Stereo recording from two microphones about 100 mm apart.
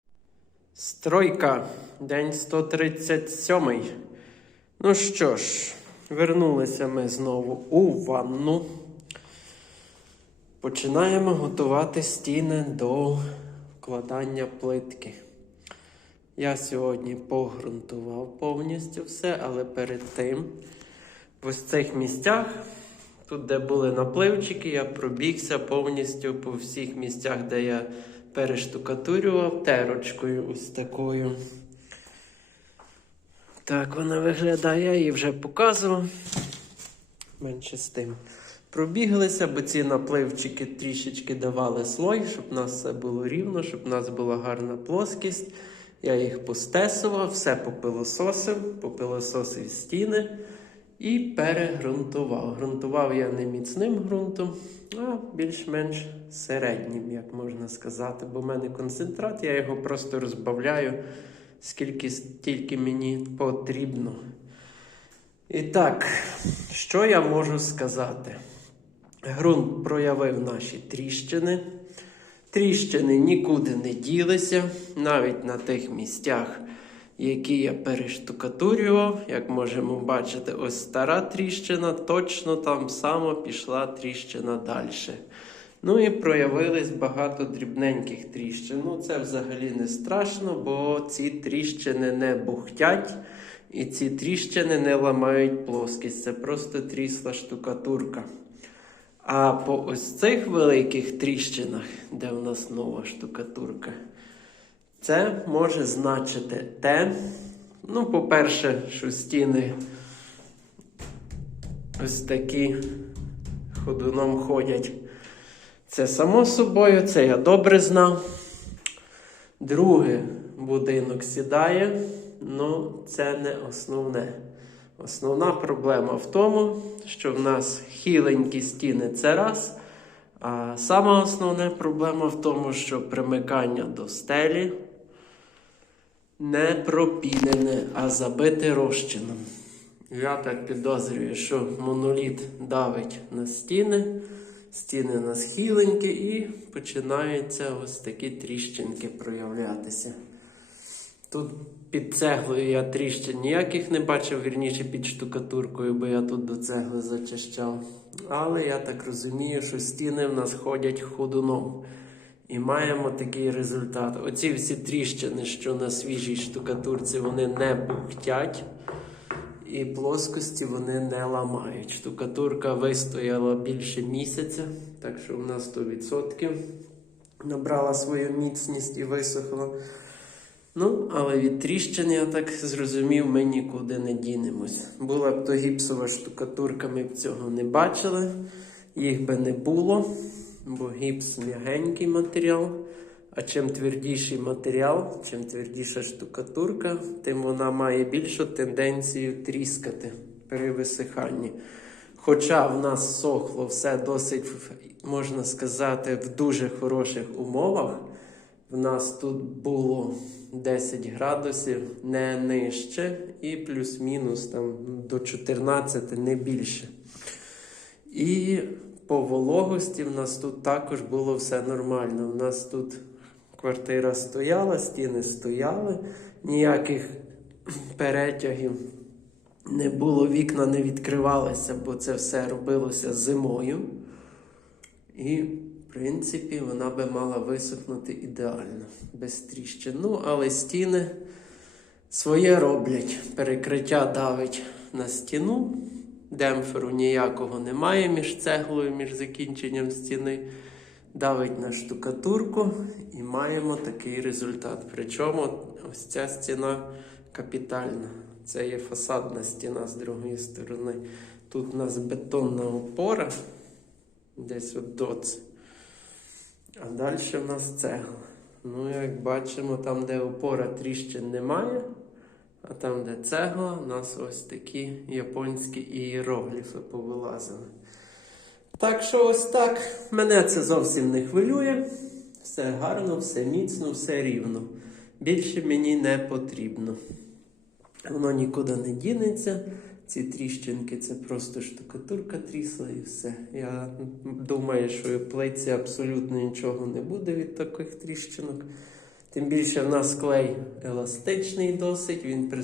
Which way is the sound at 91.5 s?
15° right (ahead or behind).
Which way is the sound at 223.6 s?
10° right (ahead or behind).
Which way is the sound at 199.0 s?
25° left (ahead or behind).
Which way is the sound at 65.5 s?
35° right (ahead or behind).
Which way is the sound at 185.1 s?
40° right (ahead or behind).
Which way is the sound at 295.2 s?
20° left (ahead or behind).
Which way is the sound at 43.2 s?
30° right (ahead or behind).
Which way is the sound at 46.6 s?
45° right (ahead or behind).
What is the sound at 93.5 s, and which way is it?
A man's voice, 5° right (ahead or behind).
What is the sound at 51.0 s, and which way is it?
Speech, 15° right (ahead or behind).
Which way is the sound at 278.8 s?
55° right (ahead or behind).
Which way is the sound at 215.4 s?
40° left (ahead or behind).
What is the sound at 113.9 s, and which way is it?
A man's voice, 25° right (ahead or behind).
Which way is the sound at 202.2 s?
5° right (ahead or behind).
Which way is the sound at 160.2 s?
15° right (ahead or behind).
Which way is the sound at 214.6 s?
50° left (ahead or behind).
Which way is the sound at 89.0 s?
45° right (ahead or behind).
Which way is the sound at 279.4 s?
50° right (ahead or behind).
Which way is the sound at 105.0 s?
40° right (ahead or behind).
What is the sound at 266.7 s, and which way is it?
Speech, 25° right (ahead or behind).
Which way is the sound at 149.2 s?
35° right (ahead or behind).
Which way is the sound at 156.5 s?
30° right (ahead or behind).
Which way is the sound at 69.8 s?
20° right (ahead or behind).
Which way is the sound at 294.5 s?
20° right (ahead or behind).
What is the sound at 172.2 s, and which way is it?
Speech, 10° right (ahead or behind).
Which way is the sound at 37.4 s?
80° right.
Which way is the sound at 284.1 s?
15° right (ahead or behind).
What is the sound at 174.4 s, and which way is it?
Speech, 15° left (ahead or behind).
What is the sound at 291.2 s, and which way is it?
A man's voice, 5° left (ahead or behind).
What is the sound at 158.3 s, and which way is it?
A man's voice, 30° right (ahead or behind).